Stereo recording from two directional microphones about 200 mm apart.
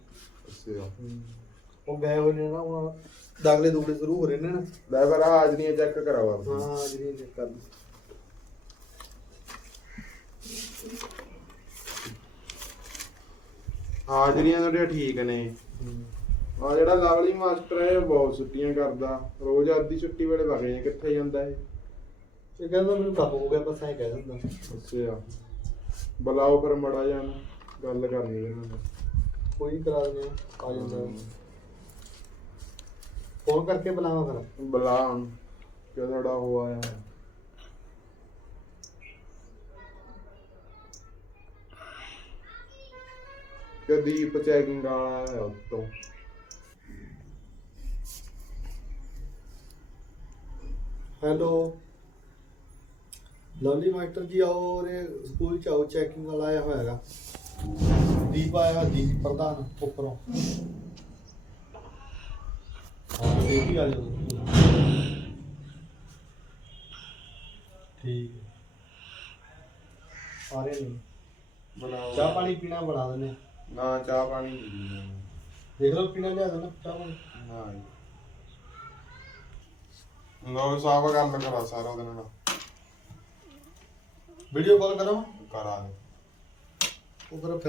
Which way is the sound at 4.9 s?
15° left (ahead or behind).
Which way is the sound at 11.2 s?
Centre (ahead or behind).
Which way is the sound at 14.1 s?
20° left (ahead or behind).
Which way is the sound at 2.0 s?
5° right (ahead or behind).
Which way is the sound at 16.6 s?
20° left (ahead or behind).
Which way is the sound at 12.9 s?
Centre (ahead or behind).